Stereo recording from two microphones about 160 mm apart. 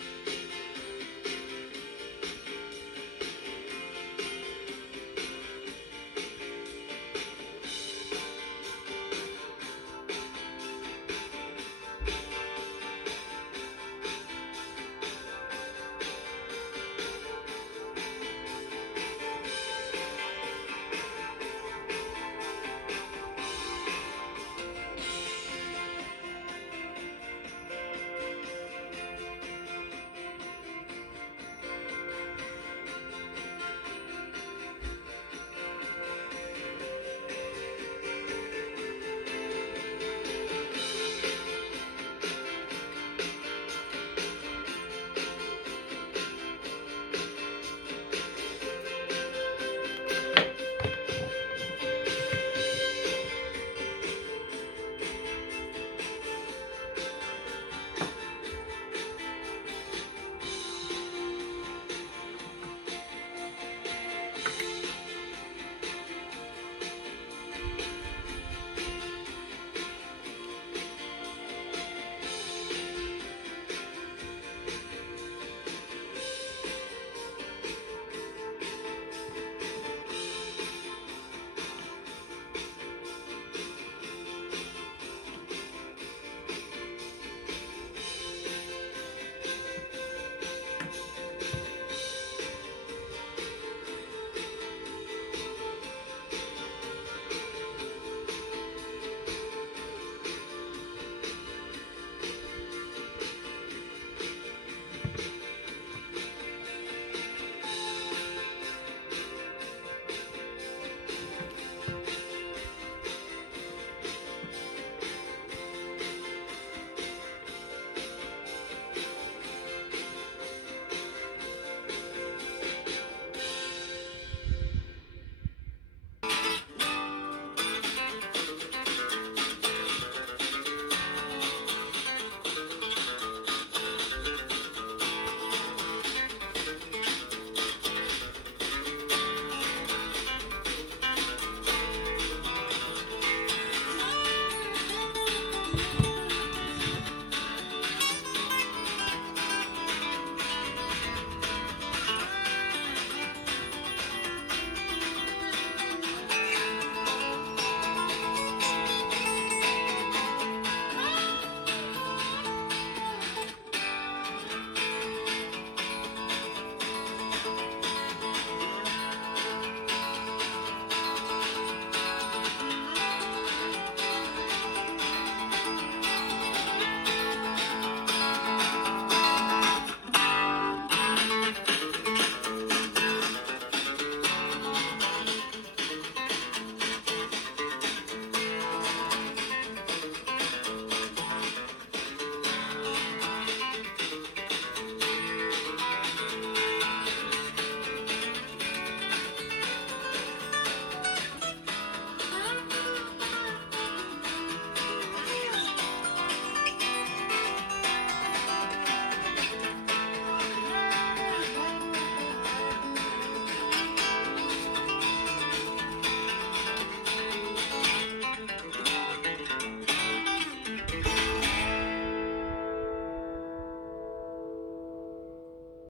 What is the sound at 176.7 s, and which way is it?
Music, 30° left (ahead or behind).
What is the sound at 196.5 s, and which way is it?
Music, 40° left (ahead or behind).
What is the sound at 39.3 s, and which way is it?
Music, 60° left (ahead or behind).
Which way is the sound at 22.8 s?
40° left (ahead or behind).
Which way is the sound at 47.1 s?
55° left (ahead or behind).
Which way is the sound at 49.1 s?
65° left (ahead or behind).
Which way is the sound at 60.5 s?
40° left (ahead or behind).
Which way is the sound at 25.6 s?
50° left (ahead or behind).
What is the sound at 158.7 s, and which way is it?
Music, 45° left (ahead or behind).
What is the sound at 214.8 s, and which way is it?
Music, 50° left (ahead or behind).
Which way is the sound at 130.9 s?
40° left (ahead or behind).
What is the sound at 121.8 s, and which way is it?
Music, 35° left (ahead or behind).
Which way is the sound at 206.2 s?
55° left (ahead or behind).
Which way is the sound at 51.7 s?
70° left (ahead or behind).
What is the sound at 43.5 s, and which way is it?
Music, 60° left (ahead or behind).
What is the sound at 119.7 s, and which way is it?
Music, 35° left (ahead or behind).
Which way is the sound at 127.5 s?
45° left (ahead or behind).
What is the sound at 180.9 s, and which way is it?
Music, 10° left (ahead or behind).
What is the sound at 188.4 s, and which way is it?
Music, 40° left (ahead or behind).